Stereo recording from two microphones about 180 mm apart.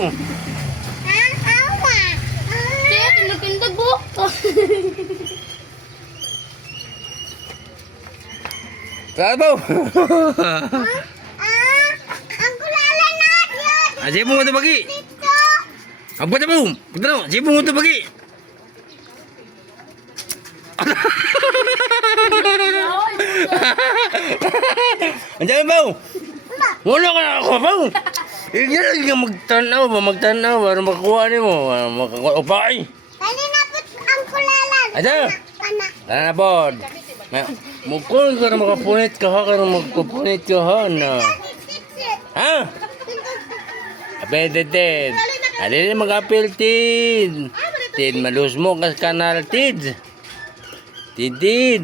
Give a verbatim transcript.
Ako ka. Kaya tinutindog po. Sabaw. Ang kulala na. Aje mo ito bagi. Apa dah bau? Betul tak? Cibung tu bagi. Jangan bau. Wala ka ako bau. Ingyan lagi magtanaw ba, magtanaw ba makuha ni mo, makakupay. Kani napot ang kulalan. Ada. Kana pod. Mukul ka na makapunit ka ha, ka na magpupunit ka ha na. Ha? Pwede din. Ada ni mag-apil tid. Tid malus mo kas kanal tid. Tid tid.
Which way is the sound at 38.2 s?
30° right (ahead or behind).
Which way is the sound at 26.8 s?
Centre (ahead or behind).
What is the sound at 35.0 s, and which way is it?
Speech, 40° right (ahead or behind).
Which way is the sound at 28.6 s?
Centre (ahead or behind).